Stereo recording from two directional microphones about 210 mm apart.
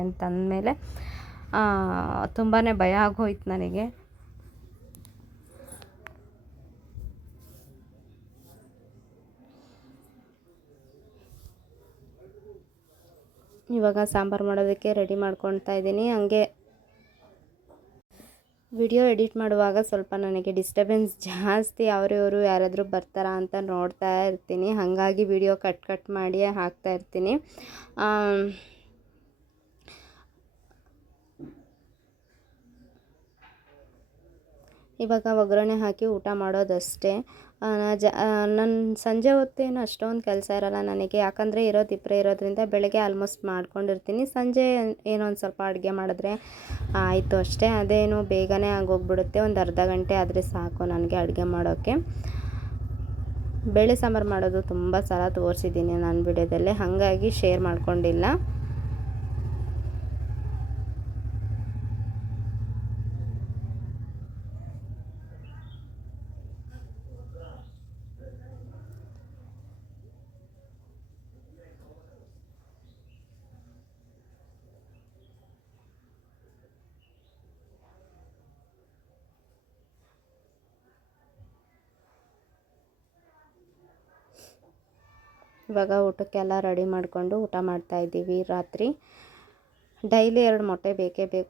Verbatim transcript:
ಅಂತಂದಮೇಲೆ ತುಂಬಾ ಭಯ ಆಗೋಯ್ತು ನನಗೆ. ಇವಾಗ ಸಾಂಬಾರು ಮಾಡೋದಕ್ಕೆ ರೆಡಿ ಮಾಡ್ಕೊಳ್ತಾ ಇದ್ದೀನಿ. ಹಂಗೆ ವಿಡಿಯೋ ಎಡಿಟ್ ಮಾಡುವಾಗ ಸ್ವಲ್ಪ ನನಗೆ ಡಿಸ್ಟರ್ಬೆನ್ಸ್ ಜಾಸ್ತಿ, ಅವರು ಇವರು ಯಾರಾದರೂ ಬರ್ತಾರಾ ಅಂತ ನೋಡ್ತಾ ಇರ್ತೀನಿ. ಹಾಗಾಗಿ ವಿಡಿಯೋ ಕಟ್ ಕಟ್ ಮಾಡಿ ಹಾಕ್ತಾ ಇರ್ತೀನಿ. ಇವಾಗ ಒಗ್ಗರಣೆ ಹಾಕಿ ಊಟ ಮಾಡೋದಷ್ಟೇ. ಜ ನನ್ನ ಸಂಜೆ ಹೊತ್ತೇನು ಅಷ್ಟೊಂದು ಕೆಲಸ ಇರೋಲ್ಲ ನನಗೆ, ಯಾಕಂದರೆ ಇರೋದು ಇಬ್ಬರೇ ಇರೋದ್ರಿಂದ ಬೆಳಗ್ಗೆ ಆಲ್ಮೋಸ್ಟ್ ಮಾಡ್ಕೊಂಡಿರ್ತೀನಿ. ಸಂಜೆ ಏನೋ ಒಂದು ಸ್ವಲ್ಪ ಅಡುಗೆ ಮಾಡಿದ್ರೆ ಆಯಿತು ಅಷ್ಟೇ. ಅದೇನು ಬೇಗನೆ ಆಗೋಗ್ಬಿಡುತ್ತೆ, ಒಂದು ಅರ್ಧ ಗಂಟೆ ಆದರೆ ಸಾಕು ನನಗೆ ಅಡುಗೆ ಮಾಡೋಕ್ಕೆ. ಬೇಳೆ ಸಾಂಬಾರು ಮಾಡೋದು ತುಂಬ ಸಲ ತೋರಿಸಿದ್ದೀನಿ ನಾನು ವಿಡಿಯೋದಲ್ಲೇ, ಹಾಗಾಗಿ ಶೇರ್ ಮಾಡ್ಕೊಂಡಿಲ್ಲ. ಇವಾಗ ಊಟಕ್ಕೆಲ್ಲ ರೆಡಿ ಮಾಡಿಕೊಂಡು ಊಟ ಮಾಡ್ತಾಯಿದ್ದೀವಿ. ರಾತ್ರಿ ಡೈಲಿ ಎರಡು ಮೊಟ್ಟೆ ಬೇಕೇ ಬೇಕು,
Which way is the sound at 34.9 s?
15° right (ahead or behind).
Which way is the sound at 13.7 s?
10° right (ahead or behind).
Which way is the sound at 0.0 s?
Centre (ahead or behind).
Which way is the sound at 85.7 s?
15° right (ahead or behind).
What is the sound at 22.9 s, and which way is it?
Speech, 15° right (ahead or behind).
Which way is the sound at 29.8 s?
10° right (ahead or behind).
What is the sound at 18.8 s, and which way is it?
A woman's voice, 15° right (ahead or behind).